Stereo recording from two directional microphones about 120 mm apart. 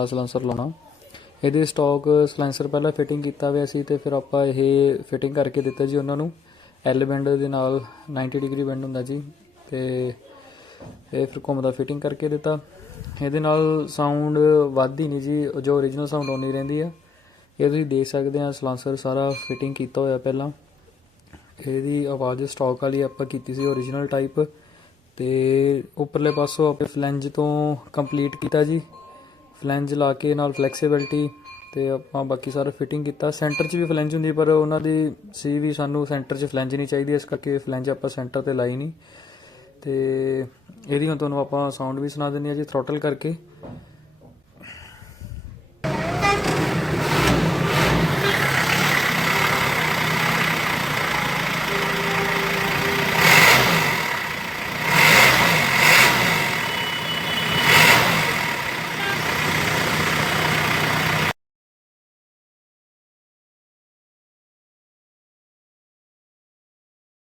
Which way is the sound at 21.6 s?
40° left (ahead or behind).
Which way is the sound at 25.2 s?
50° left (ahead or behind).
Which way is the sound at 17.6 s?
45° left (ahead or behind).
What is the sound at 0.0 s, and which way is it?
Speech, 45° left (ahead or behind).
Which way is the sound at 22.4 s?
35° left (ahead or behind).